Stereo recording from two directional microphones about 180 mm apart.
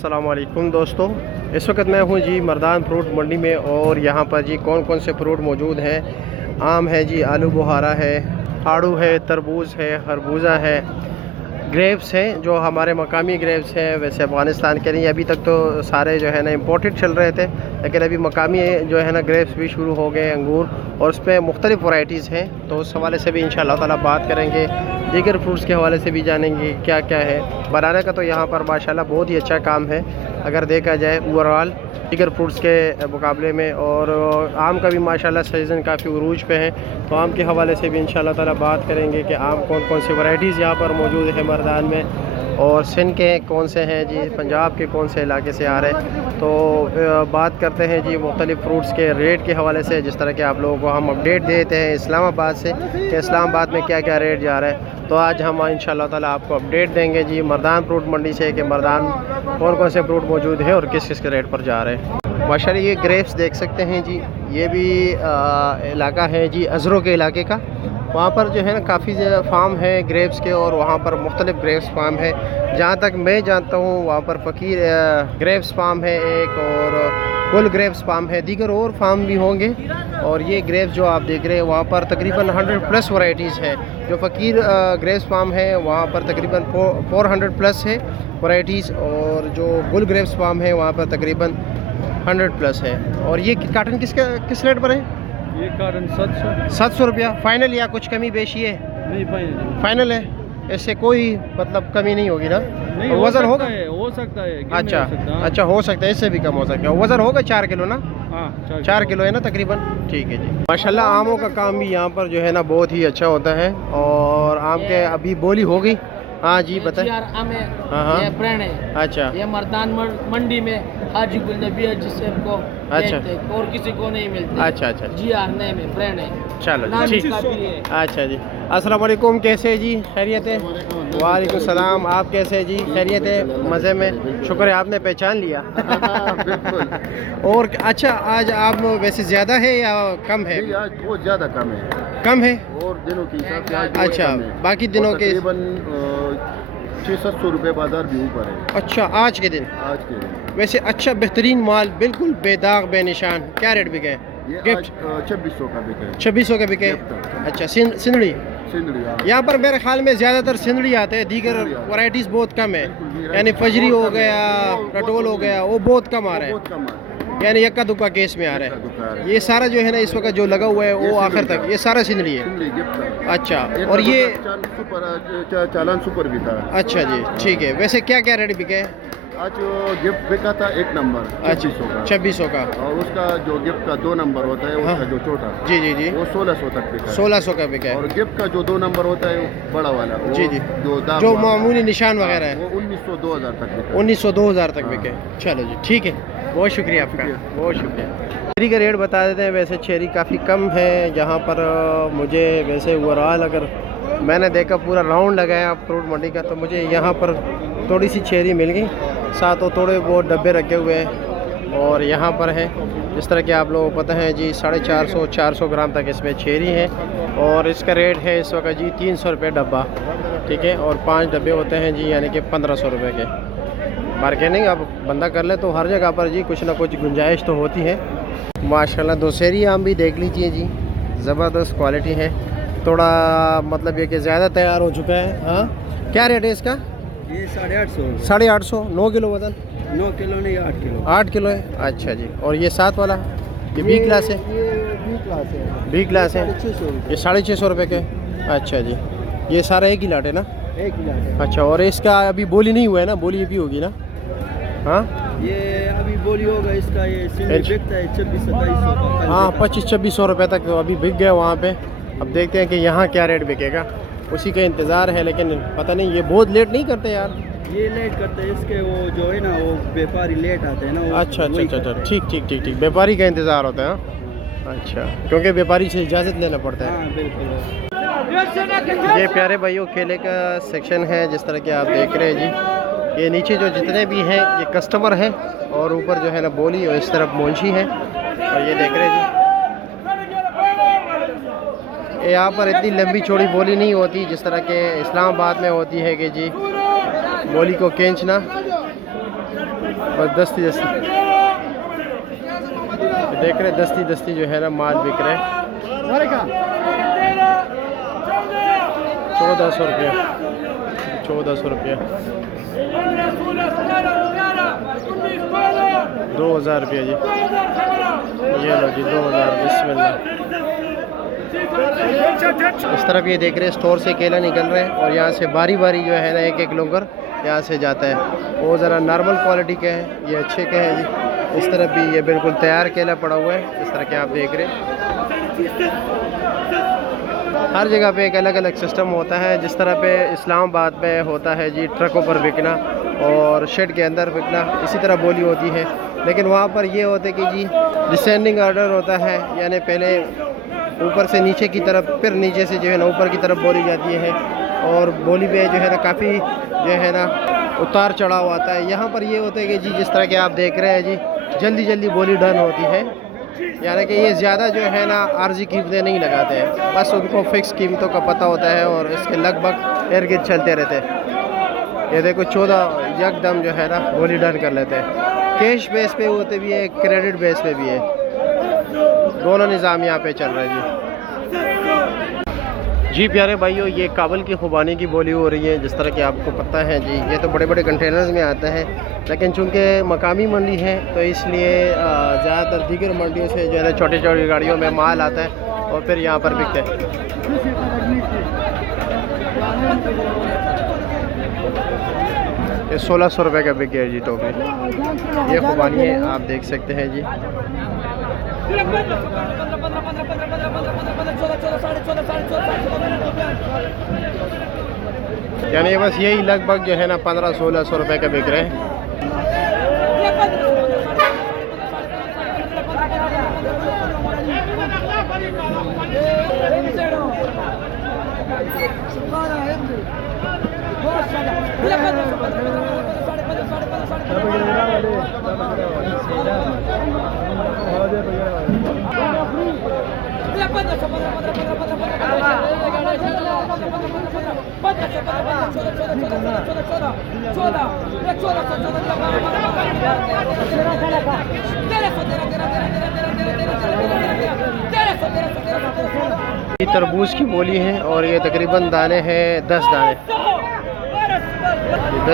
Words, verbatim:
अस्सलामुअलैकुम दोस्तों, इस वक्त मैं हूं जी मर्दान फ्रूट मंडी में और यहां पर जी कौन कौन से फ्रूट मौजूद हैं। आम है जी, आलू बुहारा है, आड़ू है, तरबूज है, खरबूजा है, ग्रेप्स हैं जो हमारे मकामी ग्रेप्स हैं। वैसे अफ़गानिस्तान के नहीं, अभी तक तो सारे जो है ना इम्पोर्टेड चल रहे थे, लेकिन अभी मकामी जो है ना ग्रेप्स भी शुरू हो गए, अंगूर, और उस पर मुख्तलिफ़ वैराइटीज़ हैं। तो उस हवाले से भी इंशाअल्लाह ताला बात करेंगे। दीगर फ्रूट्स के हवाले से भी जानेंगे क्या क्या है। बनाने का तो यहाँ पर माशाल्लाह बहुत ही अच्छा काम है अगर देखा जाए ओवरऑल दीगर फ्रूट्स के मुकाबले में। और आम का भी माशाल्लाह सीज़न काफ़ी उरूज पे है, तो आम के हवाले से भी इंशाअल्लाह ताला बात करेंगे कि आम कौन कौन सी वैराइटीज़ यहाँ पर मौजूद है मर्दान में, और सिंध के कौन से हैं जी, पंजाब के कौन से इलाके से आ रहे हैं। तो बात करते हैं जी मुख्तलिफ़ फ्रूट्स के रेट के हवाले से, जिस तरह के आप लोगों को हम अपडेट देते हैं इस्लामाबाद से कि इस्लामाबाद में क्या क्या रेट जा रहा है। तो आज हम इंशाअल्लाह ताला आपको अपडेट देंगे जी मर्दान फ्रूट मंडी से कि मर्दान कौन कौन से फ्रूट मौजूद है और किस किस के रेट पर जा रहे हैं। माशाल्लाह ये ग्रेप्स देख सकते हैं जी, ये भी इलाका है जी अजरों के इलाके का। वहाँ पर जो है ना काफ़ी फार्म है ग्रेप्स के, और वहाँ पर मुख्तलिफ़ ग्रेप्स फार्म है। जहाँ तक मैं जानता हूँ वहाँ पर फ़कीर ग्रेप्स फार्म है एक, और कुल ग्रेप्स फार्म है, दीगर और फार्म भी होंगे। और ये ग्रेप्स जो आप देख रहे हैं वहाँ पर तकरीबन हंड्रेड प्लस वैराइटीज़ है। जो फ़कीर ग्रेप्स फार्म है वहाँ पर तकरीबन फोर हंड्रेड प्लस है वैराइटीज़, और जो गुल ग्रेप्स फार्म है वहाँ पर तकरीबन हंड्रेड प्लस है। और ये कार्टन किसका किस रेट पर है? ये कार्टन सात सौ सात सौ रुपया फाइनल, या कुछ कमी बेशी है? नहीं, फाइनल फाइनल है, इससे कोई मतलब कमी नहीं होगी ना? नहीं, वज़न होगा, हो सकता है। अच्छा हो सकता है। अच्छा हो सकता है, इससे भी कम हो सकता है। वज़न होगा चार किलो ना? हाँ, चार किलो है ना तकरीबन। ठीक है जी। माशाल्लाह आमों का काम भी यहाँ पर जो है ना बहुत ही अच्छा होता है। और आम के अभी बोली हो गई? हाँ जी बताएं। हाँ हाँ ब्रांड है। अच्छा, ये मर्दान मंडी में हाजीपुर नबी है जिससे हमको अच्छा और किसी को नहीं मिलता। अच्छा अच्छा जी आर नेम है, ब्रांड है। चलो ठीक। अच्छा जी, अस्सलाम वालेकुम, कैसे जी? खैरियत है? वालेकुम सलाम, आप कैसे जी? खैरियत है? मज़े में? शुक्र है आपने पहचान लिया। और अच्छा, आज आप वैसे ज़्यादा है या कम है? आज बहुत ज़्यादा कम है। कम है और दिनों के हिसाब से आज अच्छा है। बाकी दिनों के छः सात सौ रुपये बाजार भी ऊपर है। अच्छा, आज के दिन? आज के दिन वैसे अच्छा बेहतरीन माल, बिल्कुल बेदाग बेनिशान। क्या रेट बिके? छब्बीस सौ का बिके। छब्बीस सौ का बिके। अच्छा, सिंधड़ी सिंधड़ी यहाँ पर मेरे ख्याल में ज़्यादातर सिंधड़ी आते हैं, दीगर वैराइटीज़ बहुत कम है। यानी फजरी हो गया, रटोल हो गया, वो बहुत कम आ रहा है, यानी यक्का दुक्का केस में आ रहा है। ये सारा जो है ना इस वक्त जो लगा हुआ है वो आखिर तक ये सारा सिंधड़ी है। अच्छा, और ये चालान सुपर भी था। अच्छा जी, ठीक है। वैसे क्या क्या रेट बिके? आज गिफ्ट बिका था एक नंबर छब्बीस सौ का। छब्बीस सौ का। और उसका जो गिफ्ट का दो नंबर होता है उसका हाँ। जो छोटा जी जी जी वो सोलह सौ तक बिका। सोलह सौ का बिका। और गिफ्ट का जो दो नंबर होता है बड़ा वाला जी जी जो जो मामूली निशान वगैरह है वो उन्नीस सौ दो हज़ार तक बिका। उन्नीस सौ दो हज़ार तक बिके। चलो जी ठीक है, बहुत शुक्रिया आपका, बहुत शुक्रिया। चेरी का रेट बता देते हैं। वैसे चेरी काफ़ी कम है यहाँ पर मुझे। वैसे ओवरऑल अगर मैंने देखा पूरा राउंड लगाया फ्रूट मंडी का, तो मुझे यहाँ पर थोड़ी सी चेरी मिल गई, साथ वो थोड़े बहुत डब्बे रखे हुए हैं। और यहाँ पर है जिस तरह कि आप लोगों को पता है जी साढ़े चार सौ चार सौ ग्राम तक इसमें चेरी है, और इसका रेट है इस वक्त जी तीन सौ रुपये डब्बा। ठीक है, और पाँच डब्बे होते हैं जी, यानी कि पंद्रह सौ रुपये के। बारगेनिंग अब बंदा कर ले तो हर जगह पर जी कुछ ना कुछ गुंजाइश तो होती है। माशाल्लाह दशहरी आम भी देख लीजिए जी, ज़बरदस्त क्वालिटी है। थोड़ा मतलब ये कि ज़्यादा तैयार हो चुका है। हाँ, क्या रेट है इसका? साढ़े आठ सौ साढ़े आठ सौ नौ किलो वजन नौ किलो नहीं आठ किलो आठ किलो है। अच्छा जी। और ये सात वाला ये बी क्लास है बी क्लास है बी क्लास है ये साढ़े छः सौ रुपये के। अच्छा जी। ये सारा एक ही लाट है ना एक ही लाट है। अच्छा। और इसका अभी बोली नहीं हुआ है ना बोली भी होगी ना। हाँ ये अभी बोली होगा इसका ये बिकता है छब्बीस सत्ताईस सौ हाँ पच्चीस छब्बीस सौ रुपये तक अभी बिक गया वहाँ पे। अब देखते हैं कि यहाँ क्या रेट बिकेगा उसी का इंतज़ार है। लेकिन पता नहीं ये बहुत लेट नहीं करते यार ये लेट करते हैं इसके वो जो है ना वो व्यापारी लेट आते हैं ना। अच्छा अच्छा अच्छा अच्छा ठीक ठीक ठीक ठीक व्यापारी का इंतज़ार होता है। अच्छा क्योंकि व्यापारी से इजाज़त लेना पड़ता है। बिल्कुल। ये प्यारे भाइयों केले का सेक्शन है जिस तरह के आप देख रहे हैं जी। ये नीचे जो जितने भी हैं ये कस्टमर हैं और ऊपर जो है ना बोली और इस तरफ मुंशी है। और ये देख रहे हैं जी यहाँ पर इतनी लंबी चौड़ी बोली नहीं होती जिस तरह के इस्लामाबाद में होती है कि जी बोली को खींचना और दस्ती दस्ती देख रहे दस्ती दस्ती जो है ना माल बिक रहे हैं। चौदह सौ रुपये चौदह सौ रुपये दो हज़ार रुपये जी। ये लो जी दो हज़ार बिस्मिल्लाह। इस तरफ ये देख रहे हैं स्टोर से केला निकल रहे हैं और यहाँ से बारी बारी जो है ना एक एक लोगर यहाँ से जाता है। वो ज़रा नॉर्मल क्वालिटी के हैं ये अच्छे के हैं जी। इस तरफ भी ये बिल्कुल तैयार केला पड़ा हुआ है इस तरह के आप देख रहे हैं। हर जगह पे एक अलग अलग सिस्टम होता है। जिस तरह पे इस्लामाबाद में होता है जी ट्रकों पर बिकना और शेड के अंदर बिकना इसी तरह बोली होती है। लेकिन वहाँ पर ये होता है कि जी डिसेंडिंग ऑर्डर होता है यानी पहले ऊपर से नीचे की तरफ फिर नीचे से जो है ना ऊपर की तरफ बोली जाती है और बोली में जो है ना काफ़ी जो है ना उतार चढ़ाव आता है। यहाँ पर ये होता है कि जी जिस तरह के आप देख रहे हैं जी जल्दी जल्दी बोली डन होती है यानी कि ये ज़्यादा जो है ना आर्जी कीमतें नहीं लगाते हैं। बस उनको फ़िक्स कीमतों का पता होता है और इसके लगभग इर्द गिर्द चलते रहते हैं। ये देखो चौदह यकदम जो है ना बोली डन कर लेते हैं। कैश बेस पे होते भी है क्रेडिट बेस पे भी है दोनों निज़ाम यहाँ पे चल रहा है जी। जी प्यारे भाइयों ये काबुल की खुबानी की बोली हो रही है जिस तरह के आपको पता है जी। ये तो बड़े बड़े कंटेनर्स में आता है लेकिन चूंकि मकामी मंडी है तो इसलिए ज़्यादातर दीगर मंडियों से जो है ना छोटी छोटी गाड़ियों में माल आता है और फिर यहाँ पर बिकते हैं। ये सोलह सौ रुपये का बिक गया जी टोकरी। ये खुबानी है आप देख सकते हैं जी। यानी बस यही लगभग जो है ना पंद्रह सोलह सौ रुपये का बिक रहे हैं। तरबूज की बोली है और ये तकरीबन दाने हैं दस दाने।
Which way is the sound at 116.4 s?
25° left (ahead or behind).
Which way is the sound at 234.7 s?
40° left (ahead or behind).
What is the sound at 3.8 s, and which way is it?
Speech, 10° left (ahead or behind).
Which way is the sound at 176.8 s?
40° left (ahead or behind).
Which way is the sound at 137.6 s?
35° left (ahead or behind).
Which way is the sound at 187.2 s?
40° left (ahead or behind).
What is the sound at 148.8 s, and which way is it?
Speech, 35° left (ahead or behind).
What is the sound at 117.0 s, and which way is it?
Speech, 5° left (ahead or behind).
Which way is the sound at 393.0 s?
55° left (ahead or behind).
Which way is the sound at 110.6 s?
25° left (ahead or behind).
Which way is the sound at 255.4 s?
65° left (ahead or behind).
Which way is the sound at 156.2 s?
40° left (ahead or behind).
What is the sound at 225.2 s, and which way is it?
Speech, 25° left (ahead or behind).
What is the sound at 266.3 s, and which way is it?
A man's voice, 25° left (ahead or behind).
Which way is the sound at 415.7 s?
10° left (ahead or behind).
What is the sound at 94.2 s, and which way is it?
Speech, centre (ahead or behind).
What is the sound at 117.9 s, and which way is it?
Speech, 25° left (ahead or behind).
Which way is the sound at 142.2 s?
40° left (ahead or behind).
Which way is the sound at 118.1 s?
10° left (ahead or behind).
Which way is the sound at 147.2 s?
5° left (ahead or behind).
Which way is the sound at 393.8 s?
15° left (ahead or behind).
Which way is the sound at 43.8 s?
Centre (ahead or behind).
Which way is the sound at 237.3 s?
75° left (ahead or behind).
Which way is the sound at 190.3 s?
45° left (ahead or behind).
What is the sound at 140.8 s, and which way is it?
Speech, 10° left (ahead or behind).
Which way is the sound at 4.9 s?
25° left (ahead or behind).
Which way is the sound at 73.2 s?
10° left (ahead or behind).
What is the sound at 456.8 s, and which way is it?
A man's voice, 10° left (ahead or behind).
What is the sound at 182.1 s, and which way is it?
Speech, 40° left (ahead or behind).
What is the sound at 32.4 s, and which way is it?
Speech, 15° left (ahead or behind).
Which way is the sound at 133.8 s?
20° left (ahead or behind).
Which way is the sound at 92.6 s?
30° left (ahead or behind).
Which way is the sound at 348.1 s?
25° left (ahead or behind).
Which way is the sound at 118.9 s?
30° left (ahead or behind).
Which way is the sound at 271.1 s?
40° left (ahead or behind).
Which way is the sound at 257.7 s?
90° left.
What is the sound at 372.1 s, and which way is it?
A man's voice, 30° left (ahead or behind).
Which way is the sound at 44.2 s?
15° left (ahead or behind).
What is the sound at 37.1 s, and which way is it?
Speech, 35° left (ahead or behind).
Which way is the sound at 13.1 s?
30° left (ahead or behind).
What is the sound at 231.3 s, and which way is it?
Speech, 15° left (ahead or behind).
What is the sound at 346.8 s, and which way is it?
Speech, 40° left (ahead or behind).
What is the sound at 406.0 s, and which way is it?
Speech, 10° left (ahead or behind).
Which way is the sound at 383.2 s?
10° left (ahead or behind).